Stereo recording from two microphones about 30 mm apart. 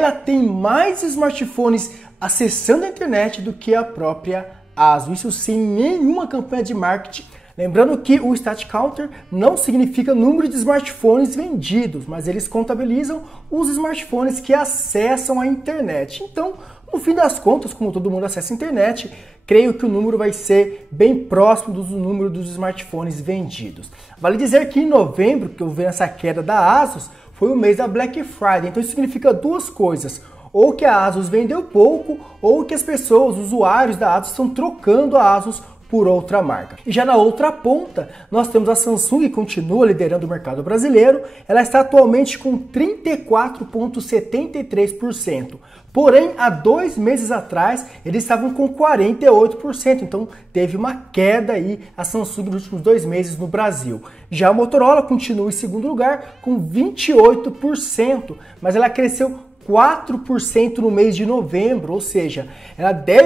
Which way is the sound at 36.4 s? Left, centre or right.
Centre.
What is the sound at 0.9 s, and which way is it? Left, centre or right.
A woman's voice, left.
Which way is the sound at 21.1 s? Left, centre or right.
Centre.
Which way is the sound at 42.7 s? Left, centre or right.
Centre.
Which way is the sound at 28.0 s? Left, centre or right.
Left.